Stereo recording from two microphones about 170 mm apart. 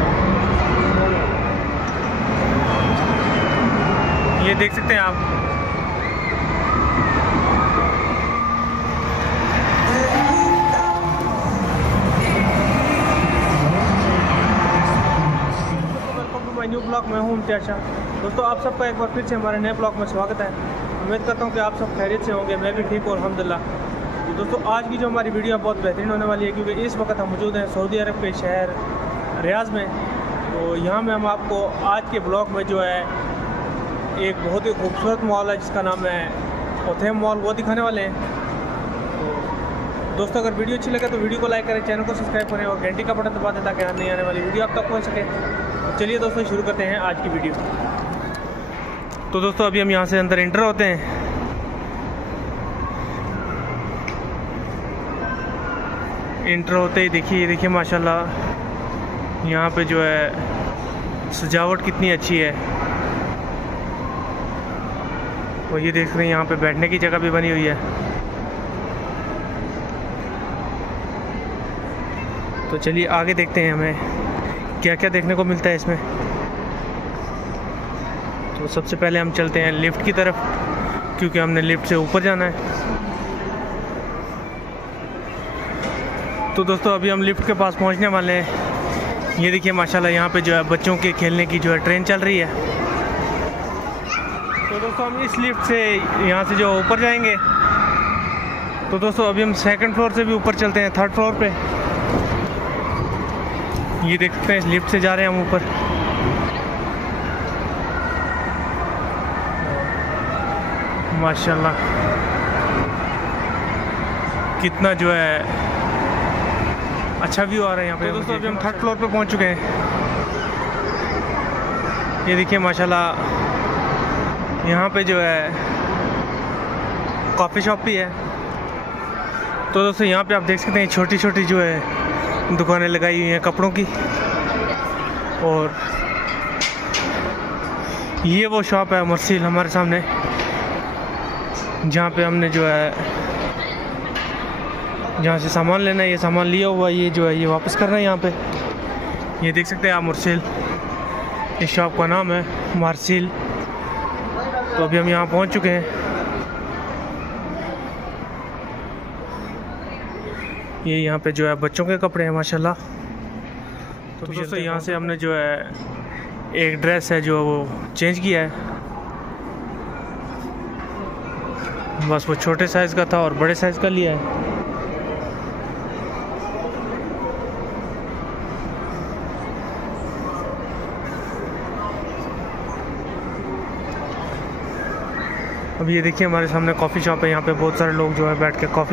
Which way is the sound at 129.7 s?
5° right (ahead or behind).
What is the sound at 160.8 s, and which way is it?
Speech, 30° right (ahead or behind).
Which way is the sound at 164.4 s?
Centre (ahead or behind).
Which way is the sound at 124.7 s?
20° right (ahead or behind).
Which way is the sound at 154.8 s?
15° right (ahead or behind).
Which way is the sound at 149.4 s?
Centre (ahead or behind).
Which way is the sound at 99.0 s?
10° right (ahead or behind).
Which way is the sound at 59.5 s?
10° right (ahead or behind).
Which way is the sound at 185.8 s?
20° right (ahead or behind).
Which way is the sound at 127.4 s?
15° right (ahead or behind).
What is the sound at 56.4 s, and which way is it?
Speech, 10° right (ahead or behind).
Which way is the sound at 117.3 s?
5° left (ahead or behind).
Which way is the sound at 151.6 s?
20° right (ahead or behind).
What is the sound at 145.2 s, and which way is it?
Speech, 20° right (ahead or behind).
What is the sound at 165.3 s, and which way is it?
Speech, centre (ahead or behind).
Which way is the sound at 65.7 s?
15° right (ahead or behind).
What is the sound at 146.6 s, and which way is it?
Speech, 35° right (ahead or behind).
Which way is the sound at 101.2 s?
30° right (ahead or behind).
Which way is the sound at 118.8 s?
5° right (ahead or behind).